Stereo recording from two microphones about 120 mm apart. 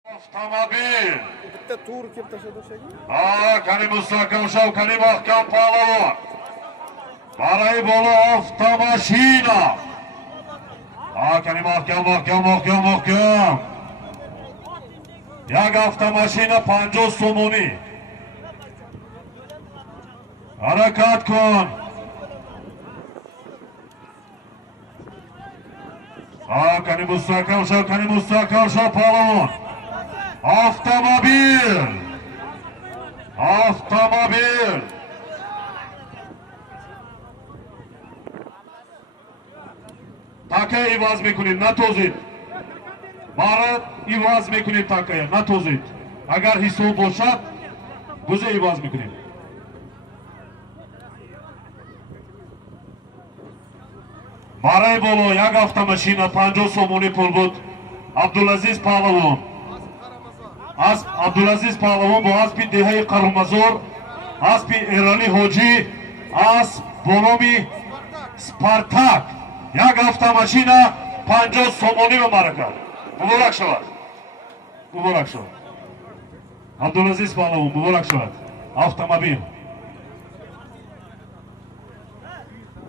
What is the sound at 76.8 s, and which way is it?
A man's voice, 30° right (ahead or behind).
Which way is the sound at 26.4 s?
30° right (ahead or behind).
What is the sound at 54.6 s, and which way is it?
A man's voice, 25° right (ahead or behind).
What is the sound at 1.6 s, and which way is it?
Speech, 20° right (ahead or behind).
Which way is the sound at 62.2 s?
30° right (ahead or behind).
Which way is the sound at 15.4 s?
30° right (ahead or behind).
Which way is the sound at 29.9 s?
25° right (ahead or behind).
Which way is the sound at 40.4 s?
30° right (ahead or behind).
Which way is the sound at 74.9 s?
25° right (ahead or behind).